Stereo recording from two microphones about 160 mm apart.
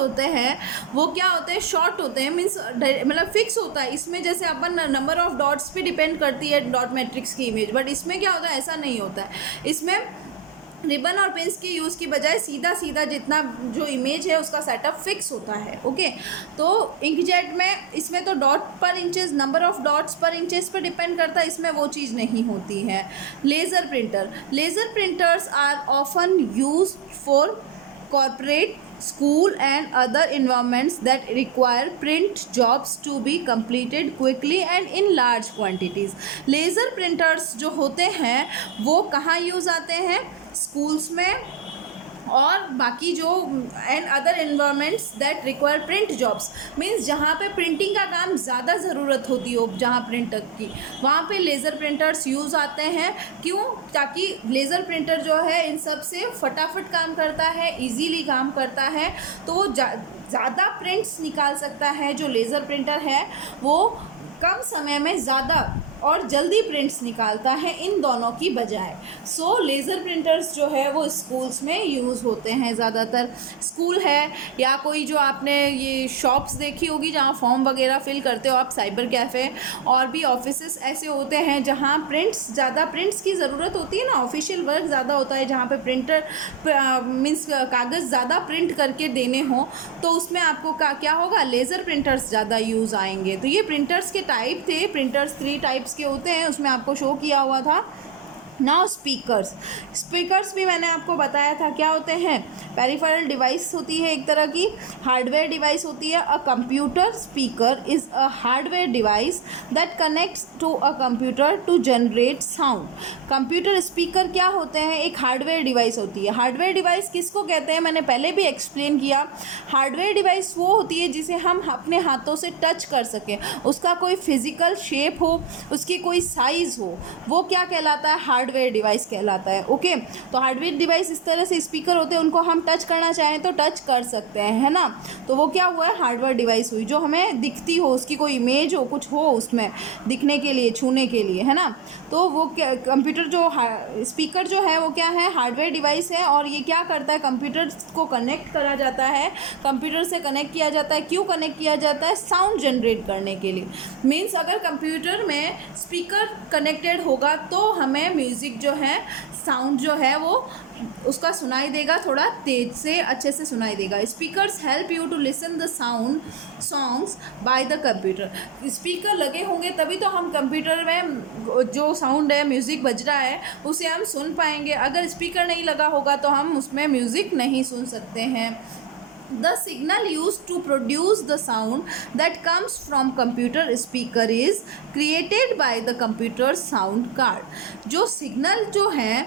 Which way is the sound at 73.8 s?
70° right (ahead or behind).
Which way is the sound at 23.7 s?
90° right.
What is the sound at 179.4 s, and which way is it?
A woman's voice, 80° right.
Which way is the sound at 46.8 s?
55° right (ahead or behind).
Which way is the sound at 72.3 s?
45° right (ahead or behind).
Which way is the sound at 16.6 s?
90° right.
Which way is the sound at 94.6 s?
55° right (ahead or behind).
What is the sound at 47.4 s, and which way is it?
A woman's voice, 60° right (ahead or behind).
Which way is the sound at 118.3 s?
45° right (ahead or behind).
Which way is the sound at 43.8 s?
65° right (ahead or behind).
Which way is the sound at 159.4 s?
90° right.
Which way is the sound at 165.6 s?
90° right.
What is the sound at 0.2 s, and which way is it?
A woman's voice, 75° right (ahead or behind).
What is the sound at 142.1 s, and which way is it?
A man's voice, 45° right (ahead or behind).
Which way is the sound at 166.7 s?
85° right.